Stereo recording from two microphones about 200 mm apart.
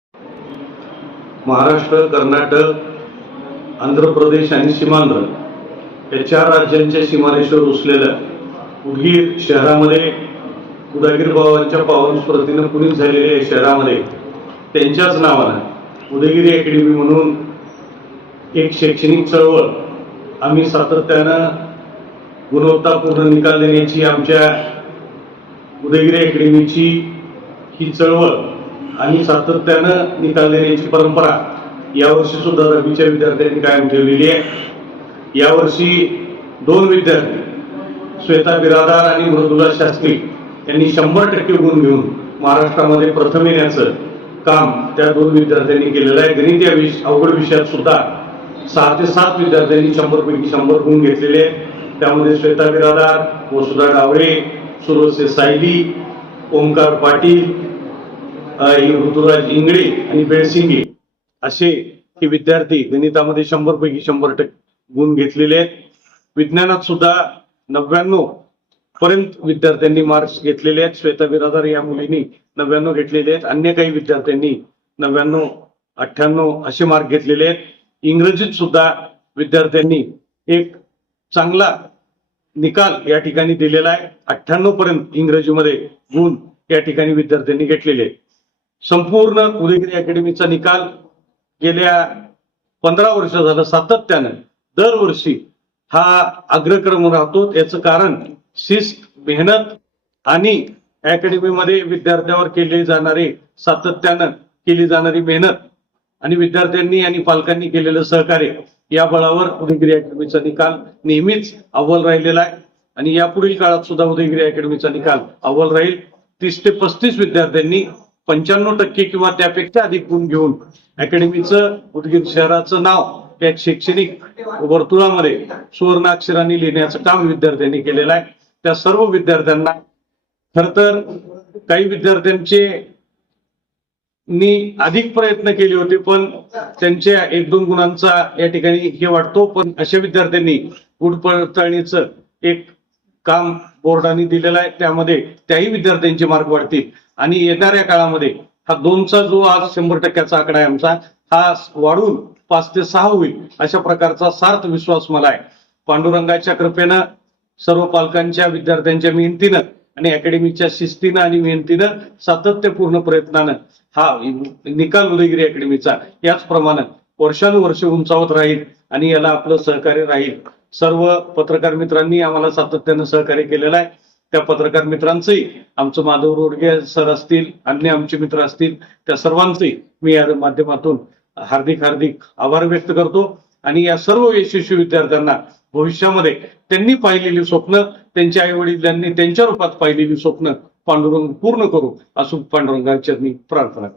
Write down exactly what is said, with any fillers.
महाराष्ट्र, कर्नाटक, आंध्र प्रदेश आणि सीमांध्र या चार राज्यांच्या सीमारेषेवर वसलेल्या उदगीर शहरामध्ये उदगीर बाबांच्या पावन स्मृतीनं पुनीत झालेल्या या शहरामध्ये त्यांच्याच नावानं उदगीर अकॅडमी म्हणून एक शैक्षणिक चळवळ आम्ही सातत्यानं गुणवत्तापूर्ण निकाल देण्याची आमच्या उदगीर अकॅडमीची ही चळवळ आणि सातत्यानं निकाल देण्याची परंपरा यावर्षी सुद्धा दहावीच्या विद्यार्थ्यांनी कायम ठेवलेली आहे। यावर्षी दोन विद्यार्थी श्वेता बिरादार आणि मृदुला शास्त्री यांनी शंभर टक्के गुण घेऊन महाराष्ट्रामध्ये प्रथम येण्याचं काम त्या दोन विद्यार्थ्यांनी केलेलं आहे। गणित या विष अवघड विषयात सुद्धा सहा ते सात विद्यार्थ्यांनी शंभर पैकी शंभर गुण घेतलेले आहेत। त्यामध्ये श्वेता बिरादार, वसुधा डावळे, सुरसे सायली, ओमकार पाटील, ऋतुराज इंगळे आणि बेळसिंगे असे हे विद्यार्थी गणितामध्ये शंभर पैकी शंभर टक्के गुण घेतलेले आहेत। विज्ञानात सुद्धा नव्याण्णव पर्यंत विद्यार्थ्यांनी मार्क्स घेतलेले आहेत। श्वेता बिरादार या मुलींनी नव्याण्णव घेतलेले आहेत। अन्य काही विद्यार्थ्यांनी नव्याण्णव, अठ्ठ्याण्णव असे मार्क घेतलेले आहेत। इंग्रजीत सुद्धा विद्यार्थ्यांनी एक चांगला निकाल या ठिकाणी दिलेला आहे। अठ्ठ्याण्णव पर्यंत इंग्रजीमध्ये गुण या ठिकाणी विद्यार्थ्यांनी घेतलेले आहेत। संपूर्ण उदगीर अकॅडमीचा निकाल गेल्या पंधरा वर्ष झालं सातत्यानं दरवर्षी हा अग्रक्रम राहतो। याचं कारण शिस्त, मेहनत आणि अकॅडमीमध्ये विद्यार्थ्यावर केले जाणारे सातत्यानं केली जाणारी मेहनत आणि विद्यार्थ्यांनी आणि पालकांनी केलेलं सहकार्य या बळावर उदगीर अकॅडमीचा निकाल नेहमीच अव्वल राहिलेला आहे आणि यापुढील काळात सुद्धा उदगीर अकॅडमीचा निकाल अव्वल राहील। तीस ते पस्तीस विद्यार्थ्यांनी पंच्याण्णव टक्के किंवा त्यापेक्षा अधिक गुण घेऊन अकॅडमीचं, उदगीर शहराचं नाव एक शैक्षणिक वर्तुळामध्ये सुवर्णाक्षरांनी लिहिण्याचं काम विद्यार्थ्यांनी केलेलं आहे। त्या सर्व विद्यार्थ्यांना खर तर काही विद्यार्थ्यांचे नी अधिक प्रयत्न केले होते पण त्यांच्या एक दोन गुणांचा या ठिकाणी हे वाटतो, पण अशा विद्यार्थ्यांनी गुण पडताळणीचं एक काम बोर्डाने दिलेलं आहे। त्यामध्ये त्याही विद्यार्थ्यांचे मार्क वाढतील आणि येणाऱ्या काळामध्ये हा दोनचा जो आज शंभर टक्क्याचा आकडा आहे आमचा हा वाढून पाच ते सहा होईल अशा प्रकारचा सार्थ विश्वास मला आहे। पांडुरंगाच्या कृपेनं, सर्व पालकांच्या, विद्यार्थ्यांच्या मेहनतीनं आणि अकॅडमीच्या शिस्तीनं आणि मेहनतीनं सातत्यपूर्ण प्रयत्नानं हा निकाल उदगीर अकॅडमीचा याच प्रमाणे वर्षानुवर्ष उंचावत राहील आणि याला आपलं सहकार्य राहील। सर्व पत्रकार मित्रांनी आम्हाला सातत्यानं सहकार्य केलेलं आहे। त्या पत्रकार मित्रांचंही, आमचं माधव रोडगे सर असतील, अन्य आमचे मित्र असतील, त्या सर्वांचंही मी या माध्यमातून हार्दिक हार्दिक आभार व्यक्त करतो आणि या सर्व यशस्वी विद्यार्थ्यांना भविष्यामध्ये त्यांनी पाहिलेली स्वप्न, त्यांच्या आई वडिलांनी त्यांच्या रूपात पाहिलेली स्वप्न पांडुरंग पूर्ण करू असं पांडुरंगाच्या मी प्रार्थना करतो।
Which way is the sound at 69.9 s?
15° right (ahead or behind).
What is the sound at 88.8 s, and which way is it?
A man's voice, 15° right (ahead or behind).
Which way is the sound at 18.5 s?
10° right (ahead or behind).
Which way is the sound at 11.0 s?
15° right (ahead or behind).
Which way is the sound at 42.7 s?
15° right (ahead or behind).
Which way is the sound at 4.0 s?
10° right (ahead or behind).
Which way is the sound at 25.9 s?
15° right (ahead or behind).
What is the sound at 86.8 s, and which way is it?
A man's voice, 15° right (ahead or behind).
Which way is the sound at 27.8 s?
15° right (ahead or behind).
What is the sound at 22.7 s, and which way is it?
A man's voice, 15° right (ahead or behind).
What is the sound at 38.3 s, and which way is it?
A man's voice, 15° right (ahead or behind).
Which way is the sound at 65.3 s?
15° right (ahead or behind).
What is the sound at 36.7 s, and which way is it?
A man's voice, 15° right (ahead or behind).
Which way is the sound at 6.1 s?
15° right (ahead or behind).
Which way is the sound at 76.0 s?
15° right (ahead or behind).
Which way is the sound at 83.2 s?
15° right (ahead or behind).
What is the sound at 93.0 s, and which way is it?
A man's voice, 15° right (ahead or behind).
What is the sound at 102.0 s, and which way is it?
A man's voice, 15° right (ahead or behind).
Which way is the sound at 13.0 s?
10° right (ahead or behind).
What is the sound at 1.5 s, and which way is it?
A man's voice, 15° right (ahead or behind).